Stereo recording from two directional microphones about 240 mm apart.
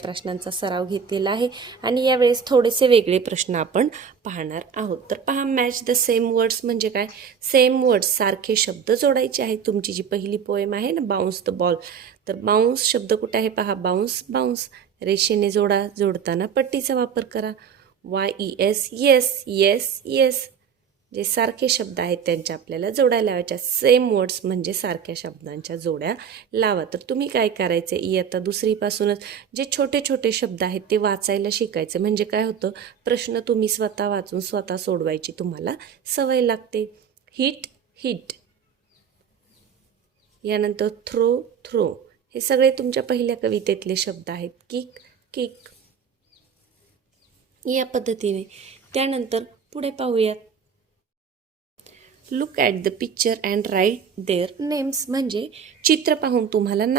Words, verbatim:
प्रश्नांचा सराव घेतलेला आहे आणि यावेळेस थोडेसे वेगळे प्रश्न आपण पाहणार आहोत। तर पहा, मॅच द सेम वर्ड्स म्हणजे काय, सेम वर्ड्स सारखे शब्द जोडायचे आहेत। तुमची जी पहिली पोएम आहे ना, बाउन्स द बॉल, तर बाउन्स शब्द कुठे आहे पहा, बाउन्स बाउन्स रेषेने जोडा, जोडताना पट्टीचा वापर करा। Y E S yes yes yes, जे सारखे शब्द आहेत त्यांच्या आपल्याला जोड्या लावायच्या। सेम वर्ड्स म्हणजे सारख्या शब्दांच्या जोड्या लावा। तर तुम्ही काय करायचं, इयत्ता दुसरीपासूनच जे छोटे छोटे शब्द आहेत ते वाचायला शिकायचं, म्हणजे काय होतं, प्रश्न तुम्ही स्वतः वाचून स्वतः सोडवायची तुम्हाला सवय लागते। हिट हिट, यानंतर थ्रो थ्रो, हे सगळे तुमच्या पहिल्या कवितेतले शब्द आहेत। किक किक, या पद्धतीने। त्यानंतर पुढे पाहूयात, look at the picture and write there names, म्हणजे चित्र पाहून तुम्हाला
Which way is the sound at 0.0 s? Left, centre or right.
Right.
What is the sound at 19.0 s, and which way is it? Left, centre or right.
Speech, right.